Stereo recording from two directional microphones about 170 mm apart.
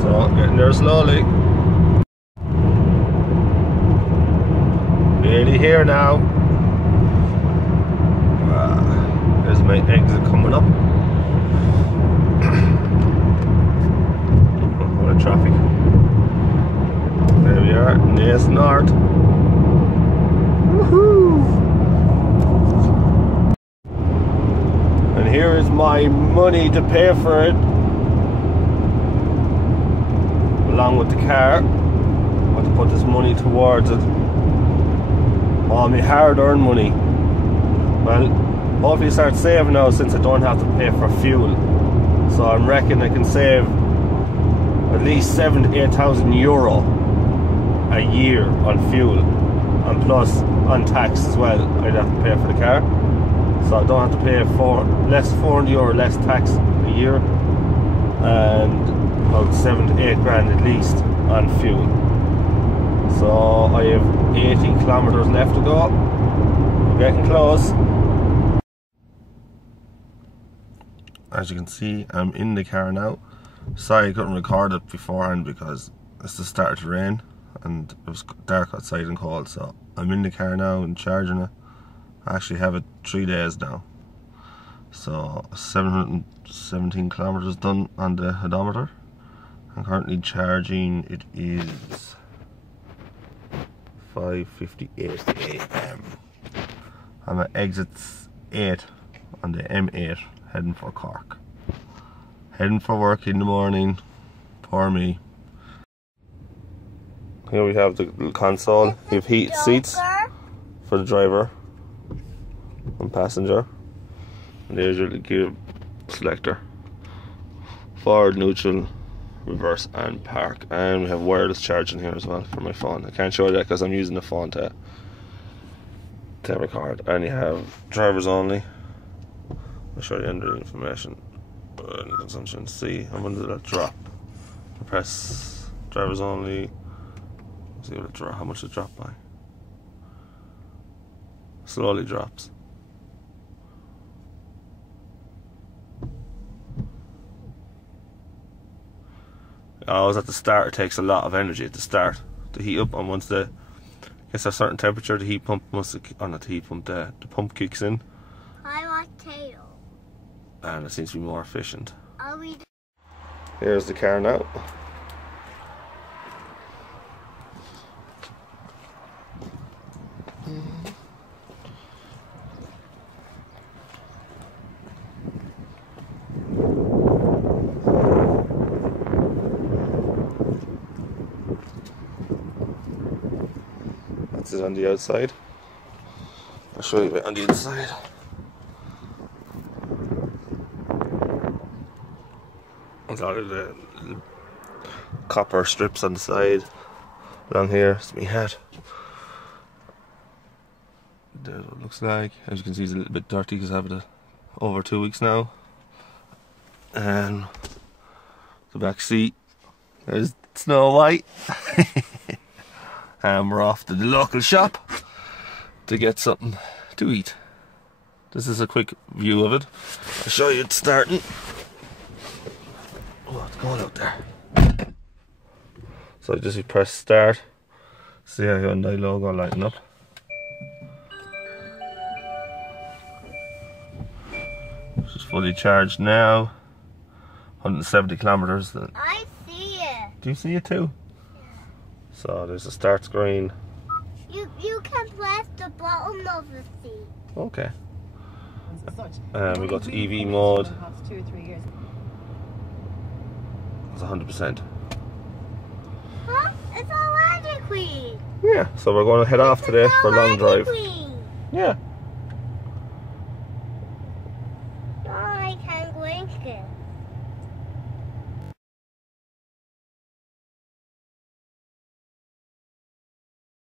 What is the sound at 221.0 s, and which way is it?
Speech, centre (ahead or behind).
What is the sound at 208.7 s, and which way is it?
Speech, 5° left (ahead or behind).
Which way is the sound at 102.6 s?
Centre (ahead or behind).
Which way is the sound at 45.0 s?
Centre (ahead or behind).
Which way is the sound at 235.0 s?
Centre (ahead or behind).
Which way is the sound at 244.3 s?
30° right (ahead or behind).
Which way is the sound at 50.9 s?
Centre (ahead or behind).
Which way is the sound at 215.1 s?
25° left (ahead or behind).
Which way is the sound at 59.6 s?
Centre (ahead or behind).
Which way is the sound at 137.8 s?
10° left (ahead or behind).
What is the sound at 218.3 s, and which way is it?
Speech, 30° left (ahead or behind).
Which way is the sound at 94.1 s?
10° right (ahead or behind).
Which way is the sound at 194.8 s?
5° left (ahead or behind).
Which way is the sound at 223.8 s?
35° left (ahead or behind).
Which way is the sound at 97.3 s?
10° right (ahead or behind).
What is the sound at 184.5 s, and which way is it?
Speech, 5° left (ahead or behind).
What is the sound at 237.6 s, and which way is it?
Speech, 5° right (ahead or behind).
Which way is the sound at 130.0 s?
10° left (ahead or behind).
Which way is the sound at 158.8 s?
20° right (ahead or behind).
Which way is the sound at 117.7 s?
10° left (ahead or behind).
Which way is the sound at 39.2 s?
10° left (ahead or behind).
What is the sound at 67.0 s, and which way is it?
Speech, 10° left (ahead or behind).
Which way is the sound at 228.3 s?
10° right (ahead or behind).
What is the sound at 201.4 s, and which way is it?
Speech, 25° left (ahead or behind).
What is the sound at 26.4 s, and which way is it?
Speech, 10° left (ahead or behind).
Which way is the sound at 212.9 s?
15° left (ahead or behind).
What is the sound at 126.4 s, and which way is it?
Speech, centre (ahead or behind).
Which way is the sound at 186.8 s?
5° right (ahead or behind).